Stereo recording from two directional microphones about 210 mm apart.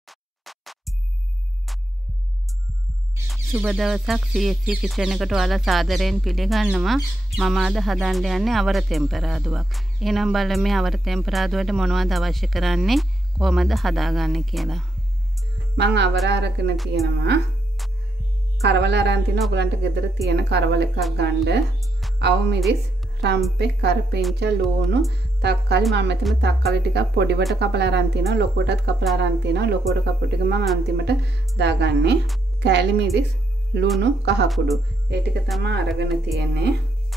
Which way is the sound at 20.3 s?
55° right (ahead or behind).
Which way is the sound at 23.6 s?
50° right (ahead or behind).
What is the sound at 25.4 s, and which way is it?
Speech, 50° right (ahead or behind).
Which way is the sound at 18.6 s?
55° right (ahead or behind).